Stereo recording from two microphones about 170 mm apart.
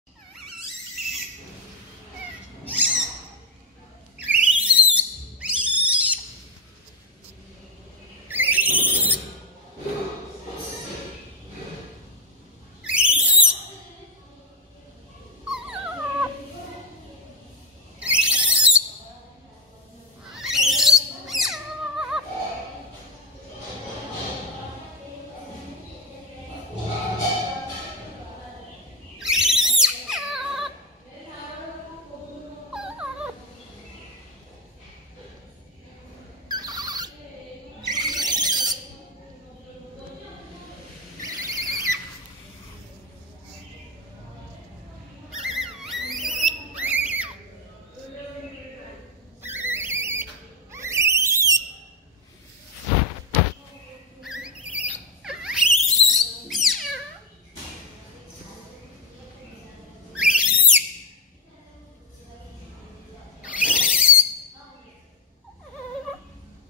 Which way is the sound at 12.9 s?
5° right (ahead or behind).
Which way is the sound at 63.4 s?
5° right (ahead or behind).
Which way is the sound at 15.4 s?
5° right (ahead or behind).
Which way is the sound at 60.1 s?
5° right (ahead or behind).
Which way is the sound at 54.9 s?
5° right (ahead or behind).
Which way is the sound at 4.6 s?
10° right (ahead or behind).